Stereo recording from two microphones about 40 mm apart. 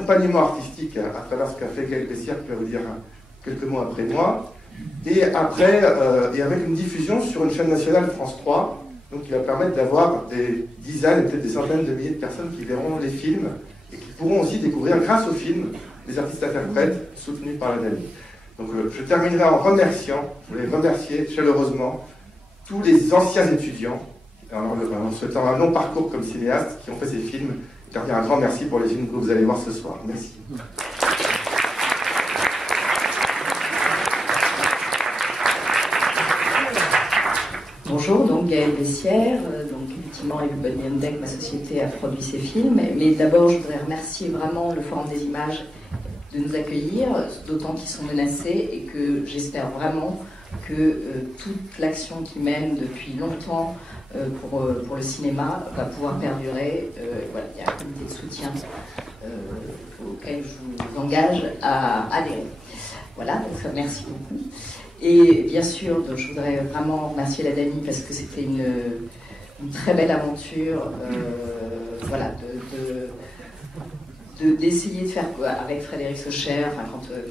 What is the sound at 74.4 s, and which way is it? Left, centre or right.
Speech, centre.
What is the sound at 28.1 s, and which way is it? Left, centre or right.
Speech, left.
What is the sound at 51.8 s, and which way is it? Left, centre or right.
Speech, centre.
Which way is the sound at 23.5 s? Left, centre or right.
Centre.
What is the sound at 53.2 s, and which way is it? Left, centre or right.
Speech, centre.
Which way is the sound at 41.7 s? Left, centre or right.
Left.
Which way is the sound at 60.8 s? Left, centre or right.
Centre.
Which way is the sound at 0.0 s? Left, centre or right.
Centre.